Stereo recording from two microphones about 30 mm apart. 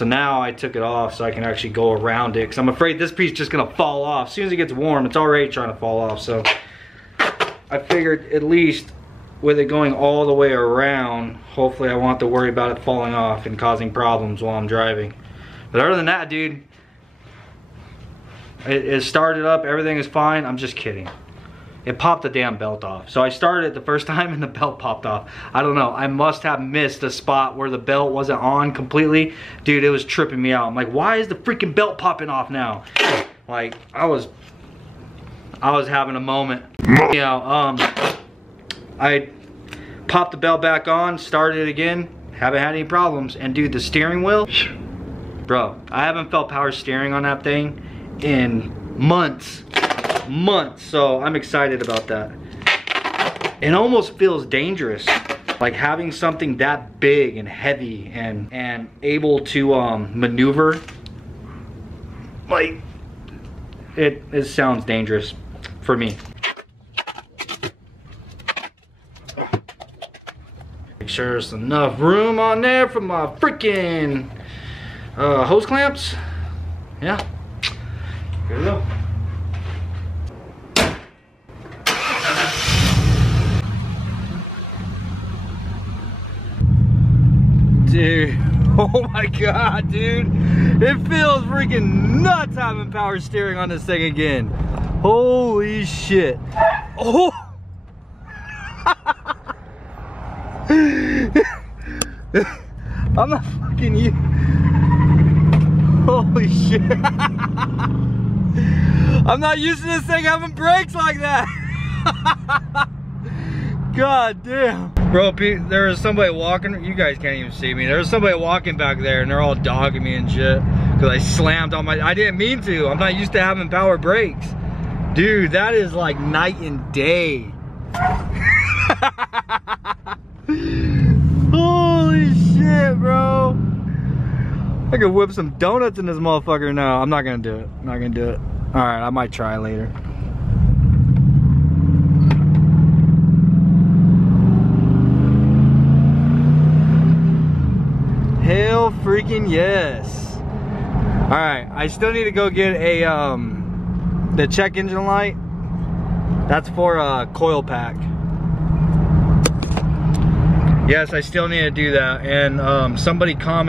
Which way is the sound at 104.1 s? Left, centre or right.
Left.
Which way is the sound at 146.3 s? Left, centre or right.
Centre.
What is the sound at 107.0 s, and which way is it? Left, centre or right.
Vehicle, centre.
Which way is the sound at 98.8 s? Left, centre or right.
Left.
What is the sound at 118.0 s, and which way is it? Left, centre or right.
Speech, centre.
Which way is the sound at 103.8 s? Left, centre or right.
Left.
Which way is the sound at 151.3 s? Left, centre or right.
Centre.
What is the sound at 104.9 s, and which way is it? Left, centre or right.
Vehicle, left.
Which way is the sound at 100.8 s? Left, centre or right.
Centre.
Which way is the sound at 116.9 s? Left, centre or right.
Centre.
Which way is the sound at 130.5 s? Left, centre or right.
Left.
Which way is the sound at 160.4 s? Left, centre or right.
Centre.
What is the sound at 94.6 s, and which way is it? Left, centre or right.
Boat, centre.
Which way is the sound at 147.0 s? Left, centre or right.
Right.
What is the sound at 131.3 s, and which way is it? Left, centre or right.
Vehicle, left.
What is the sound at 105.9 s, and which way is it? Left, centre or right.
Vehicle, left.